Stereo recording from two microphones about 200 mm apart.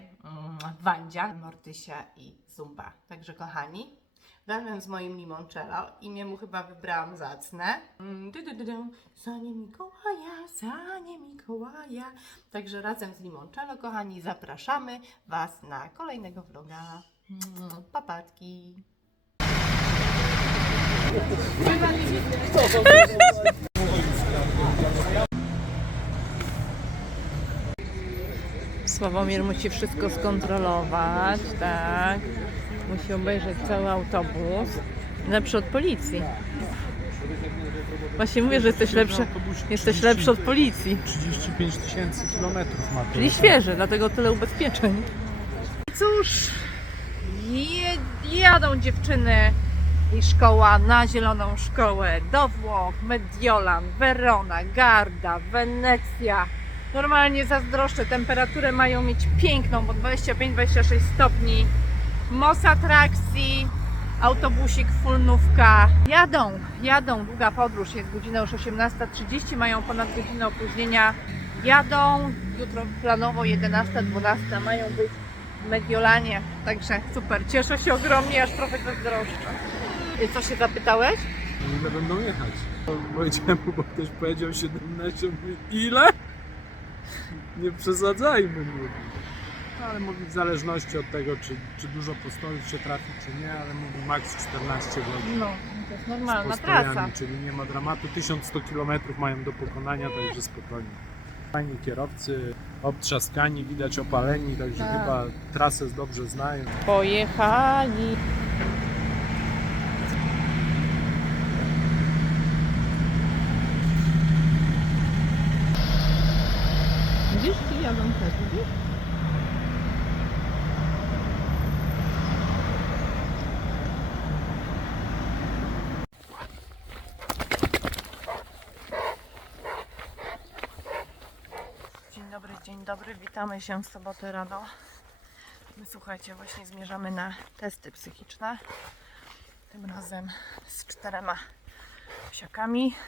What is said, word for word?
Wandzia, Mortysia i Zumba. Także kochani, razem z moim limoncello, imię mu chyba wybrałam zacne. Sanie Mikołaja, Sanie Mikołaja. Także razem z limoncello, kochani, zapraszamy Was na kolejnego vloga. Papatki. Sławomir musi wszystko skontrolować, tak. Musi obejrzeć cały autobus. Lepszy od policji. Właśnie mówię, że jesteś lepszy, jesteś lepszy od policji. trzydzieści pięć tysięcy kilometrów ma to. Czyli świeży, dlatego tyle ubezpieczeń. Cóż, jadą dziewczyny i szkoła na Zieloną Szkołę do Włoch, Mediolan, Verona, Garda, Wenecja. Normalnie zazdroszczę, temperaturę mają mieć piękną, bo dwadzieścia pięć dwadzieścia sześć stopni. Most atrakcji, autobusik, fullnówka. Jadą, jadą, długa podróż, jest godzina już osiemnasta trzydzieści, mają ponad godzinę opóźnienia. Jadą, jutro planowo jedenasta dwunasta mają być w Mediolanie, także super, cieszę się ogromnie, aż trochę zazdroszczę. Co się zapytałeś? Ile będą jechać? Powiedziałem mu, bo ktoś powiedział siedemnaście, mówi ile? Nie przesadzajmy, mówi. No, ale mówi w zależności od tego, czy, czy dużo postojów się trafi, czy nie, ale mówi maks czternaście godzin. No, to jest normalna trasa. Czyli nie ma dramatu, tysiąc sto kilometrów mają do pokonania, także spokojnie. Fajni kierowcy, obtrzaskani, widać opaleni, także tak. Chyba trasę dobrze znają. Pojechali. Widzisz, czy jadą też, widzisz? Dzień dobry, dzień dobry, witamy się w sobotę rano. My, słuchajcie, właśnie zmierzamy na testy psychiczne. Tym razem z czterema psiakami.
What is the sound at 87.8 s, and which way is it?
Speech, 15° left (ahead or behind).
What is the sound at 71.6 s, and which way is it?
Speech, 5° left (ahead or behind).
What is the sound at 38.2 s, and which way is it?
Speech, 5° left (ahead or behind).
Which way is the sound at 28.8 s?
Centre (ahead or behind).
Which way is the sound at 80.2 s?
5° right (ahead or behind).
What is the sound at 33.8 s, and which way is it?
Speech, 5° left (ahead or behind).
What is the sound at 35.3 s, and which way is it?
Speech, 5° left (ahead or behind).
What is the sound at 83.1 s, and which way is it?
Speech, 15° left (ahead or behind).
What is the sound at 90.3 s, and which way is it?
Speech, 15° left (ahead or behind).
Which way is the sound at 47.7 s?
Centre (ahead or behind).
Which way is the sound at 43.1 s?
10° left (ahead or behind).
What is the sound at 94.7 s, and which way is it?
Speech, 15° left (ahead or behind).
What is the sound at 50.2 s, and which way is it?
Speech, 5° left (ahead or behind).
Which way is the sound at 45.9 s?
10° left (ahead or behind).